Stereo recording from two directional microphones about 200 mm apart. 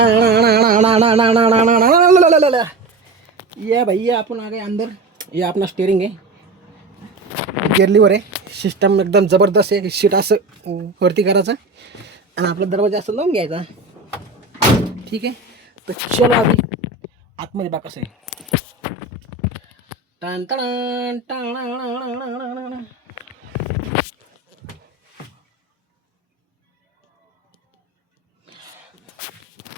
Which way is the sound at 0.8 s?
30° right (ahead or behind).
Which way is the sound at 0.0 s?
55° right (ahead or behind).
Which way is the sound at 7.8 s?
60° right (ahead or behind).